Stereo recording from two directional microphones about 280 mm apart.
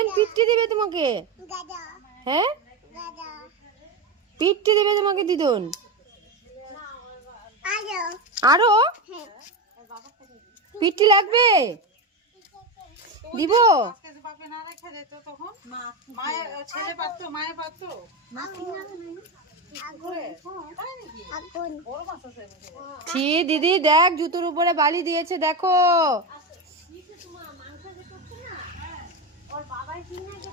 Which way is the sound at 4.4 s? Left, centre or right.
Centre.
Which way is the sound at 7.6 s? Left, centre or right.
Centre.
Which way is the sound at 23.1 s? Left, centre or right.
Centre.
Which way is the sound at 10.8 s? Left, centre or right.
Centre.